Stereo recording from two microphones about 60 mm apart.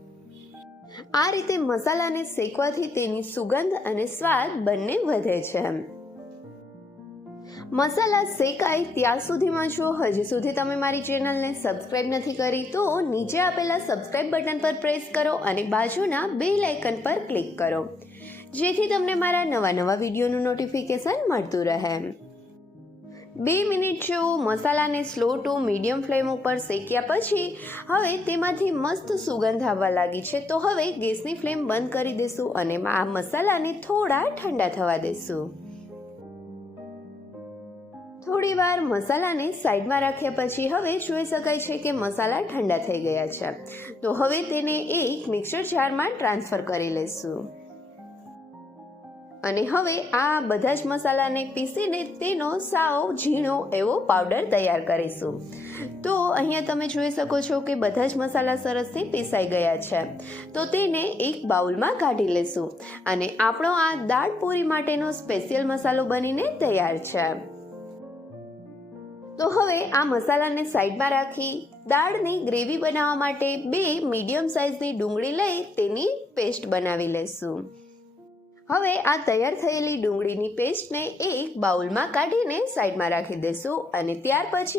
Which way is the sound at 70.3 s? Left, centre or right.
Left.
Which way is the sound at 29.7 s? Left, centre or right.
Left.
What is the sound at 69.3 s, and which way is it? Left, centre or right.
A woman's voice, left.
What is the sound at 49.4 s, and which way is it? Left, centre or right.
A woman's voice, left.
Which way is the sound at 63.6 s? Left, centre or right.
Left.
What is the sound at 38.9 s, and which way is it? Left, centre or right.
A woman's voice, left.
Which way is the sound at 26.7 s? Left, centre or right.
Left.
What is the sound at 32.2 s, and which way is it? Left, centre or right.
A woman's voice, left.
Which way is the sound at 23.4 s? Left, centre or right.
Left.